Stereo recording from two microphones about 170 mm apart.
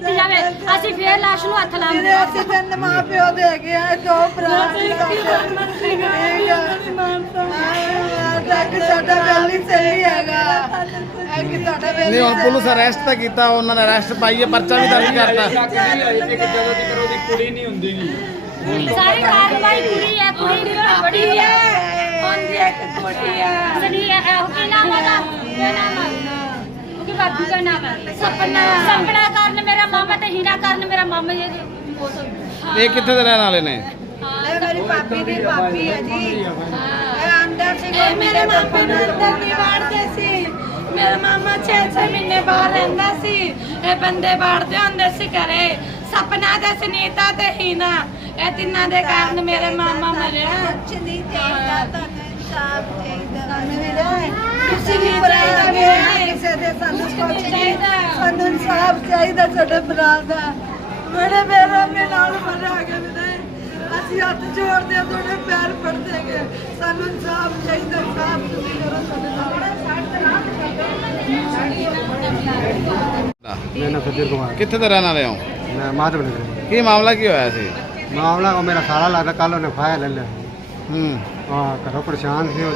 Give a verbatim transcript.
ਜਾਵੇ ਅਸੀਂ ਫੇਰ ਲਾਸ਼ ਨੂੰ ਹੱਥ ਲਾਵਾਂਗੇ। ਅਸੀਂ ਤਿੰਨ ਮਾਂ ਪਿਓ ਦੇ ਹੈਗੇ ਆ, ਦੋ ਭਰਾ ਸਾਡਾ ਗੱਲ ਹੀ ਸਹੀ ਹੈਗਾ। ਨਹੀਂ ਹੁਣ ਪੁਲਿਸ ਅਰੈਸਟ ਤਾਂ ਕੀਤਾ, ਉਹਨਾਂ ਨੇ ਅਰੈਸਟ ਪਾਈ ਹੈ, ਪਰਚਾ ਵੀ ਦਰਜ ਕਰਤਾ। ਜਦੋਂ ਤੱਕ ਉਹਦੀ ਕੁੜੀ ਨਹੀਂ ਹੁੰਦੀ ਜੀ ਸਾਰੀ ਕਾਰਵਾਈ ਕੁੜੀ ਹੈ, ਕੁੜੀ ਦੀ ਬੜੀ ਹੈ, ਉਹਦੀ ਇੱਕ ਕੁੜੀ ਹੈ। ਸਨੀ ਹੈ ਉਹ ਕੀ ਨਾਮ ਹੈ, ਕੀ ਨਾਮ ਹੈ ਉਹਦੀ ਬਾਪੂ ਦਾ ਨਾਮ ਹੈ ਸਪਨਾ। ਸਪਨਾ ਕਰਨ ਮੇਰਾ ਮਾਮਾ ਤੇ ਹੀਰਾ ਕਰਨ ਮੇਰਾ ਮਾਮਾ ਜੀ। ਇਹ ਕਿੱਥੇ ਦੇ ਰਹਿਣ ਵਾਲੇ ਨੇ? ਇਹ ਮੇਰੀ ਭਾਬੀ ਦੀ ਭਾਬੀ ਹੈ ਜੀ। ਇਹ ਅੰਦਰ ਸੀ, ਮੇਰੇ ਮਾਪੇ ਨੂੰ ਅੰਦਰ ਨਹੀਂ ਵਾੜਦੇ ਸੀ। ਮੇਰਾ ਮਾਮਾ ਛੇ ਛੇ ਮਹੀਨੇ ਬਾਹਰ ਰਹਿੰਦਾ ਸੀ। ਇਹ ਬੰਦੇ ਵਾੜਦੇ ਹੁੰਦੇ ਸੀ ਘਰੇ। ਸਪਨਾ ਤੇ ਸੁਨੀਤਾ ਤੇ ਹੀਨਾ, ਇਹ ਤਿੰਨਾਂ ਦੇ ਕਾਰਨ ਮੇਰੇ ਮਾਮਾ ਮਰਿਆ। ਤੁਸੀਂ ਵੀ ਬਰਾਬਰ ਹੈ, ਕਿਸੇ ਦੇ ਸਾਨੂੰ ਕੁਝ ਚਾਹੀਦਾ, ਸਾਨੂੰ ਇਨਸਾਫ ਚਾਹੀਦਾ ਸਾਡੇ ਭਰਾ ਦਾ। ਮੇਰੇ ਮੇਰਾ ਮੇਰੇ ਨਾਲ ਮਰਿਆ ਗਿਆ ਵੀਰੇ, ਅਸੀਂ ਹੱਥ ਜੋੜਦੇ ਆ, ਤੁਹਾਡੇ ਪੈਰ ਫੜਦੇ ਹੈਗੇ, ਸਾਨੂੰ ਇਨਸਾਫ ਚਾਹੀਦਾ। ਇਨਸਾਫ ਤੁਸੀਂ ਕਰੋ ਸਾਡੇ ਨਾਲ। ਮੇਰਾ ਨਾਮ ਫਤਿਹ ਕੁਮਾਰ। ਕਿੱਥੇ ਦਾ ਰਹਿਣ ਵਾਲੇ ਹੋ? ਮੈਂ ਮਾਧਵ ਨਗਰ। ਕੀ ਮਾਮਲਾ ਕੀ ਹੋਇਆ ਸੀ? ਮਾਮਲਾ ਉਹ ਮੇਰਾ ਸਾਲਾ ਲੱਗਦਾ, ਕੱਲ ਉਹਨੇ ਫਾਇਰ ਲੈ ਲਿਆ। ਹੂੰ ਹਾਂ, ਘਰੋਂ ਪਰੇਸ਼ਾਨ ਸੀ।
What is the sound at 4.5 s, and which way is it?
Speech, 20° right (ahead or behind).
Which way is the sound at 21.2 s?
30° right (ahead or behind).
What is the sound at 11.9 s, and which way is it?
Speech, 10° left (ahead or behind).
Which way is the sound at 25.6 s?
5° left (ahead or behind).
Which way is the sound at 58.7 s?
10° left (ahead or behind).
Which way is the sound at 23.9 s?
50° left (ahead or behind).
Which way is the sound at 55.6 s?
15° right (ahead or behind).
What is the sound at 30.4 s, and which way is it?
A man's voice, 15° left (ahead or behind).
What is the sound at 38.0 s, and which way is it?
Speech, 20° right (ahead or behind).